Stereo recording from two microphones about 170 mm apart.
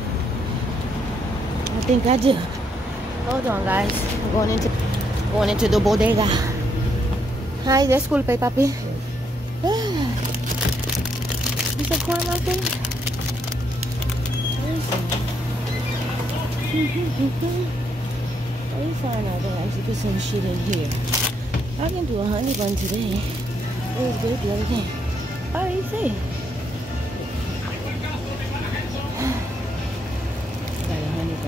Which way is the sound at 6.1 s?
25° right (ahead or behind).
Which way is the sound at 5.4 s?
5° right (ahead or behind).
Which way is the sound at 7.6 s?
20° right (ahead or behind).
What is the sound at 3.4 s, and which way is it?
Speech, 10° right (ahead or behind).